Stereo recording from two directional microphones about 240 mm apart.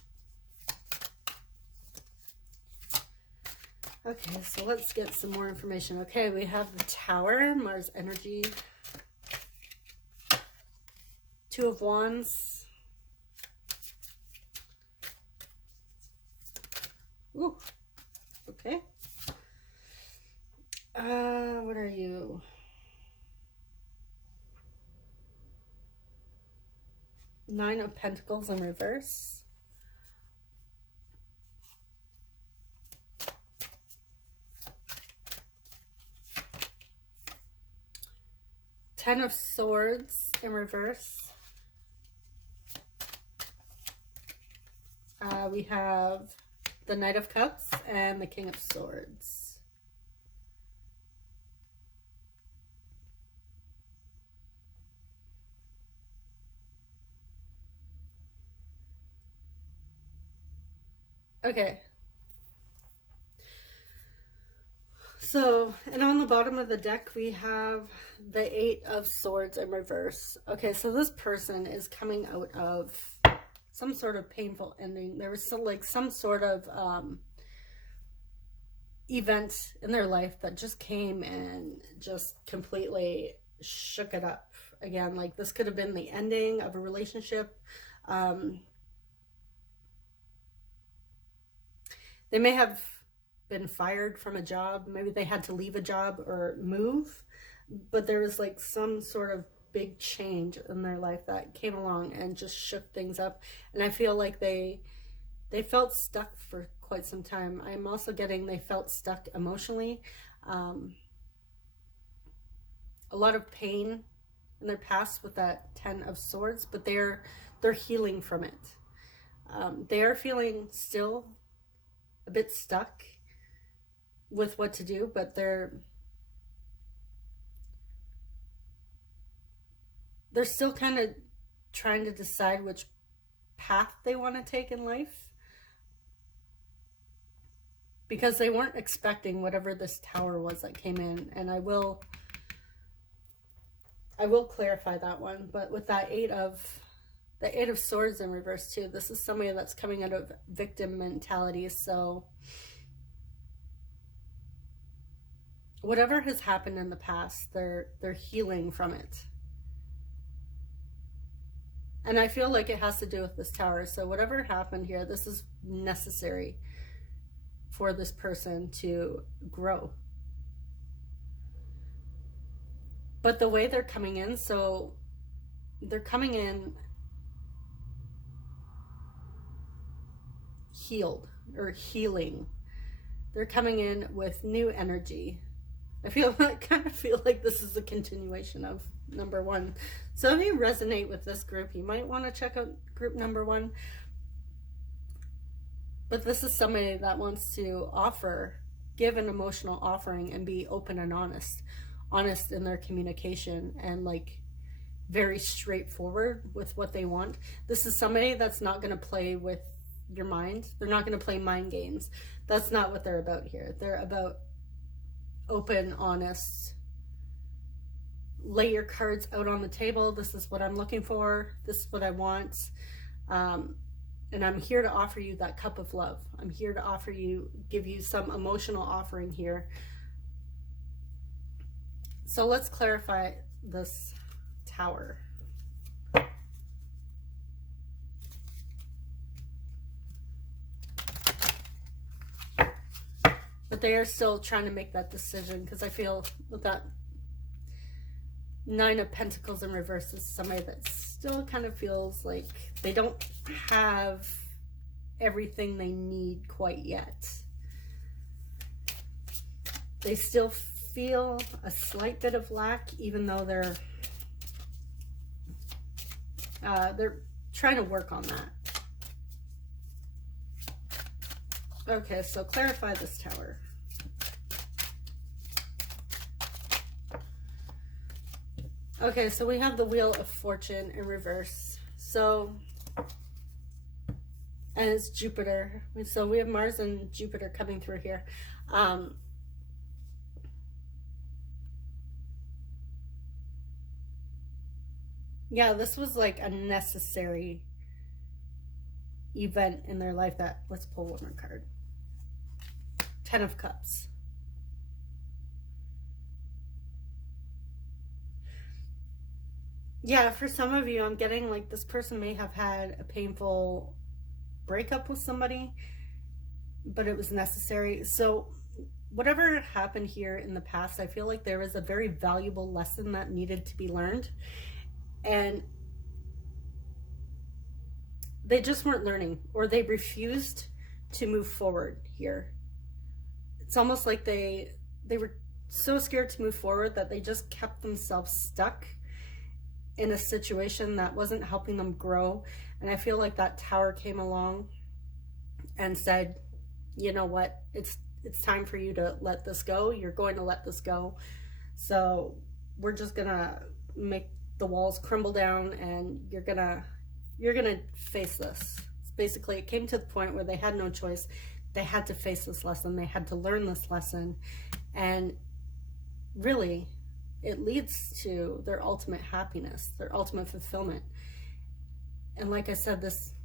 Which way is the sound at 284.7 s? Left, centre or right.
Right.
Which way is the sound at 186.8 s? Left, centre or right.
Right.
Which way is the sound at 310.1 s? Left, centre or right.
Right.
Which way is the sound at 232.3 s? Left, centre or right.
Right.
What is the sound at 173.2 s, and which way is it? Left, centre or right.
A woman's voice, right.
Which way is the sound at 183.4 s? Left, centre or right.
Right.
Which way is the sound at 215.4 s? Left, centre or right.
Right.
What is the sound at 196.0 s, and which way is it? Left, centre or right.
Speech, right.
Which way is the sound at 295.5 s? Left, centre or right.
Right.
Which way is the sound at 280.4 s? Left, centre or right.
Right.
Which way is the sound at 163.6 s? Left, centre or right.
Right.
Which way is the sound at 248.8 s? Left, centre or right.
Right.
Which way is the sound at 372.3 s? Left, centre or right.
Right.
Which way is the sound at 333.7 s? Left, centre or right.
Right.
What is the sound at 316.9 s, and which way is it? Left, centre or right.
Speech, right.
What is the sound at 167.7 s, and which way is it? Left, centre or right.
A woman's voice, right.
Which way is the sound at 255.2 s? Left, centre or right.
Right.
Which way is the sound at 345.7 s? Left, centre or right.
Right.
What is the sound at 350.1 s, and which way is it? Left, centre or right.
Speech, right.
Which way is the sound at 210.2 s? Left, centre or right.
Right.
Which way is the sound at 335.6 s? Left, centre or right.
Right.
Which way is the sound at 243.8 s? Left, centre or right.
Right.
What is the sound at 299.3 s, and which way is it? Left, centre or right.
A woman's voice, right.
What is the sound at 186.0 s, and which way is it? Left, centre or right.
A woman's voice, right.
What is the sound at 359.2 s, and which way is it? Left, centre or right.
Speech, right.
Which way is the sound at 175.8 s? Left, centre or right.
Right.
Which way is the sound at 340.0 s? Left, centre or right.
Right.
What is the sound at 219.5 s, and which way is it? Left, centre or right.
Speech, right.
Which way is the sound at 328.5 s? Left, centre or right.
Right.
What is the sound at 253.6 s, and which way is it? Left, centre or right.
Speech, right.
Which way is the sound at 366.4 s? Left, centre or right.
Right.